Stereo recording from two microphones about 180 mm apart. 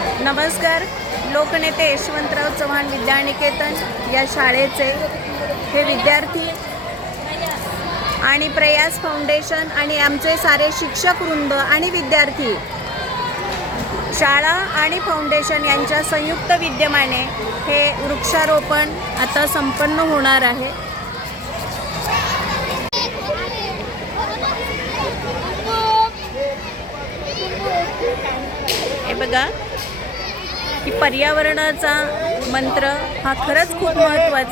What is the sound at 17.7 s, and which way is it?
Speech, 15° right (ahead or behind).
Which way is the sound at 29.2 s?
Centre (ahead or behind).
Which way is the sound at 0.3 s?
15° right (ahead or behind).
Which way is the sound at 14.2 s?
15° right (ahead or behind).